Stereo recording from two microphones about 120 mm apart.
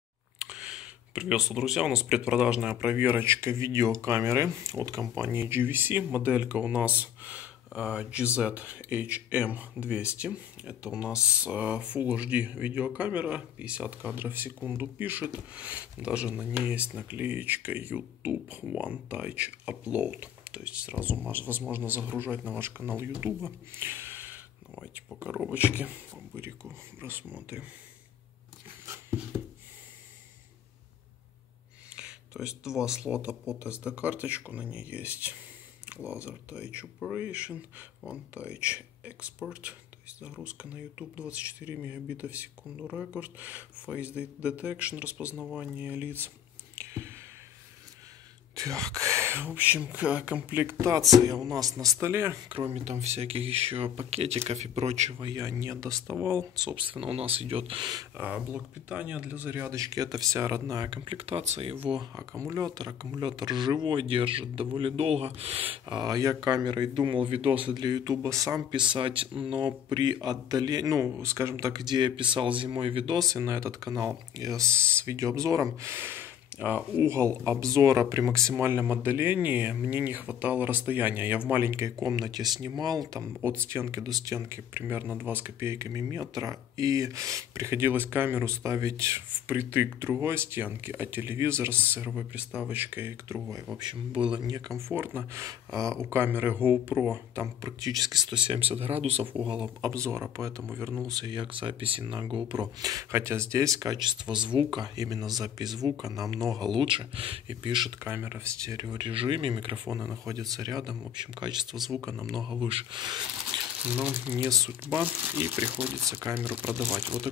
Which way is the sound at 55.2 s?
30° right (ahead or behind).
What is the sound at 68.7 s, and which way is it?
Speech, 40° right (ahead or behind).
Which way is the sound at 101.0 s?
35° right (ahead or behind).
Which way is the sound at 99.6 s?
25° right (ahead or behind).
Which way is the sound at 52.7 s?
70° right (ahead or behind).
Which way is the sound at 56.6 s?
40° right (ahead or behind).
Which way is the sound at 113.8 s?
15° right (ahead or behind).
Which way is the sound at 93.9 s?
45° right (ahead or behind).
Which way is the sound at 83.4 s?
20° right (ahead or behind).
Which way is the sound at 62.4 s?
25° right (ahead or behind).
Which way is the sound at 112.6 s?
45° right (ahead or behind).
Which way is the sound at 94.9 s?
15° right (ahead or behind).